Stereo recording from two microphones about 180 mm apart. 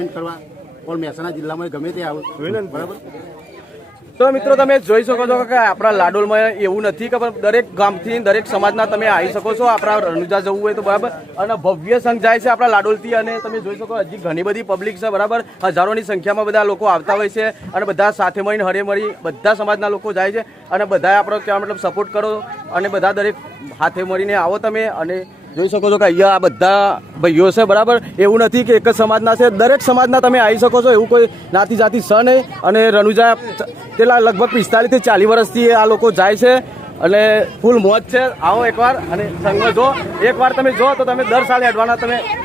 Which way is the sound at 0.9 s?
10° left (ahead or behind).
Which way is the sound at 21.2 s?
Centre (ahead or behind).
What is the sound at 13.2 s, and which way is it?
Speech, 15° left (ahead or behind).